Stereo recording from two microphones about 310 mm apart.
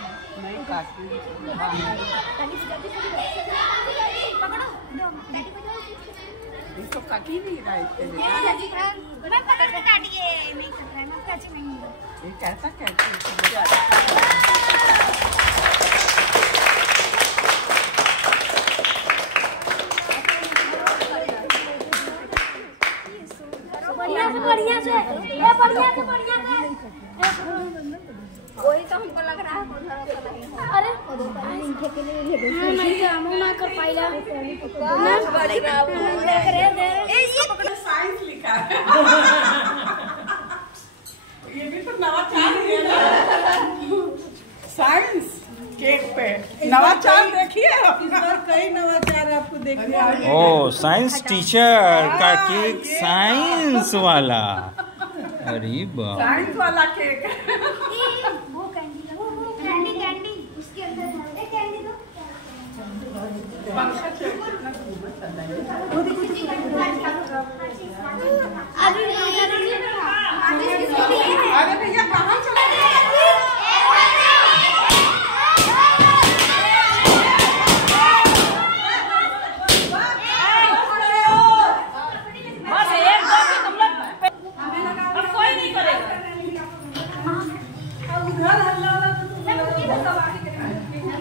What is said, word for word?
नहीं काटती इसको काट ही नहीं रहा इसके लिए मैं पकड़ के काटिए नहीं कट रहा है मैं कैसे नहीं ये कैसा कैसे बढ़िया से बढ़िया से ये बढ़िया से बढ़िया से वही तो हमको लग रहा है अरे इनके के लिए ले नहीं हम ना कर पाइला ना बड़ी बाबू देख रहे दे ए ये पकड़ो साइंस लिखा है ये भी तो नवाचार है ना साइंस केक पे नवाचार देखिए इस बार कई नवाचार आपको देखने ओ साइंस टीचर का केक साइंस वाला अरे बाप साइंस वाला केक वो कैंडी कैंडी कैंडी उसके अंदर है कैंडी दो पंखा चेक कितना खूबसूरत है वो देखो अरे अरे भैया कहां चले गए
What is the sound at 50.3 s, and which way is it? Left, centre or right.
A woman's voice, centre.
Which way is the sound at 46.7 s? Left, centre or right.
Centre.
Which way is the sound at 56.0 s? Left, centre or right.
Centre.